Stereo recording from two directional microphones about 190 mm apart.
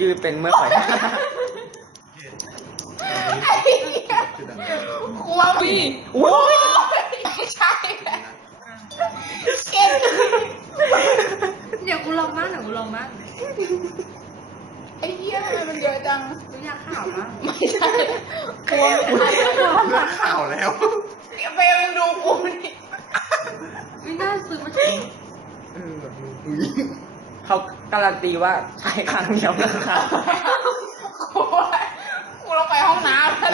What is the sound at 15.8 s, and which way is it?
Speech, 20° left (ahead or behind).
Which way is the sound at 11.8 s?
10° left (ahead or behind).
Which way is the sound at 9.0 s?
10° right (ahead or behind).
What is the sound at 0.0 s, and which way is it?
Speech, 20° right (ahead or behind).